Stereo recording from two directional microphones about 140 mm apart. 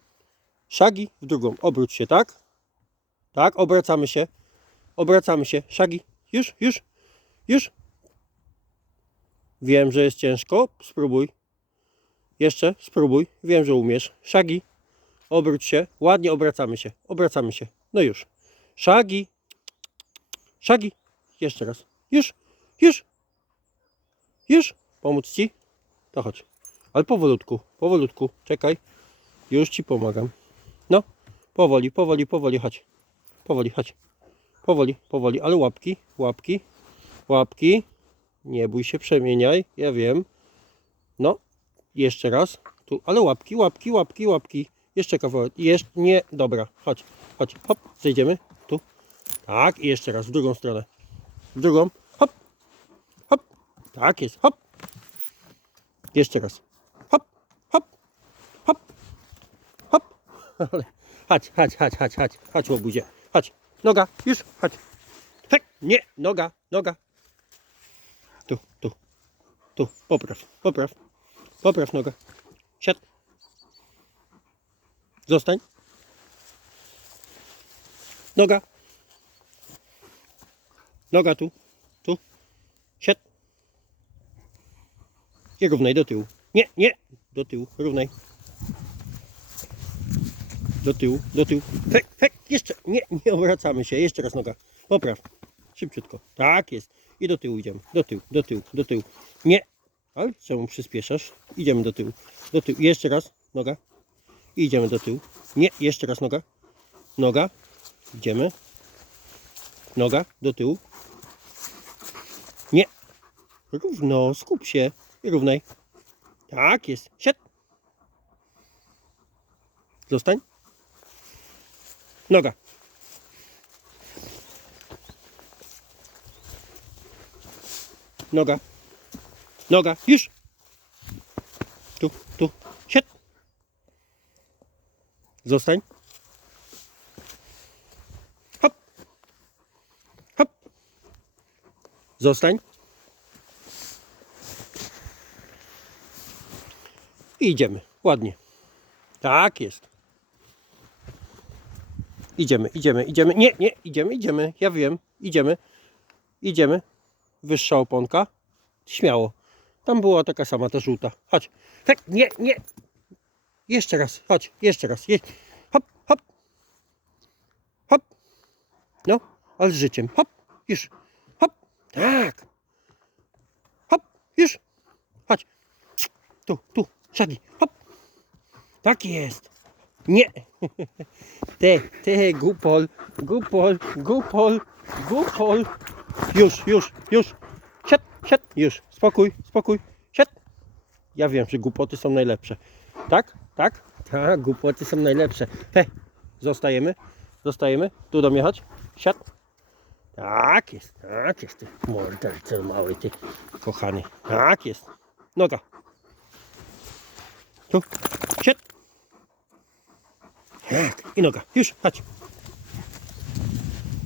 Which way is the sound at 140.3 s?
90° right.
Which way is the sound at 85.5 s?
55° right (ahead or behind).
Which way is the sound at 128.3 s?
55° right (ahead or behind).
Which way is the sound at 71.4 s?
50° right (ahead or behind).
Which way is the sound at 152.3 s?
45° right (ahead or behind).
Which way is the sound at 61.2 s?
70° right (ahead or behind).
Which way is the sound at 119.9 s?
65° right (ahead or behind).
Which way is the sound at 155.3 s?
60° right (ahead or behind).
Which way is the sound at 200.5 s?
90° right.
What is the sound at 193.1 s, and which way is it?
Speech, 55° right (ahead or behind).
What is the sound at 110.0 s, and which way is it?
Speech, 50° right (ahead or behind).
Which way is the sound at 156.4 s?
30° right (ahead or behind).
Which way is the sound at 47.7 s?
70° right (ahead or behind).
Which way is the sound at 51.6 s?
35° right (ahead or behind).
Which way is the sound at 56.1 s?
55° right (ahead or behind).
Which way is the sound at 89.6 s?
30° left (ahead or behind).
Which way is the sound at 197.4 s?
45° right (ahead or behind).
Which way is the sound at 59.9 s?
40° right (ahead or behind).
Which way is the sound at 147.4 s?
55° right (ahead or behind).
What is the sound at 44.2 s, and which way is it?
Speech, 50° right (ahead or behind).